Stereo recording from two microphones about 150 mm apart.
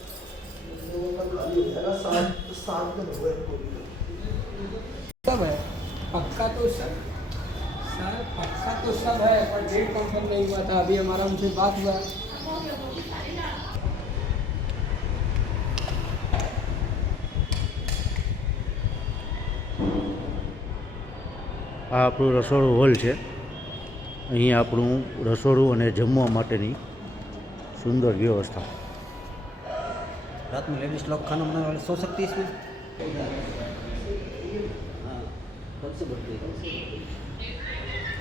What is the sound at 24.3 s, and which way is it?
Speech, 10° left (ahead or behind).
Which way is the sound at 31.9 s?
10° right (ahead or behind).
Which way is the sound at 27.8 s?
20° left (ahead or behind).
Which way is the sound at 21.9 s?
10° left (ahead or behind).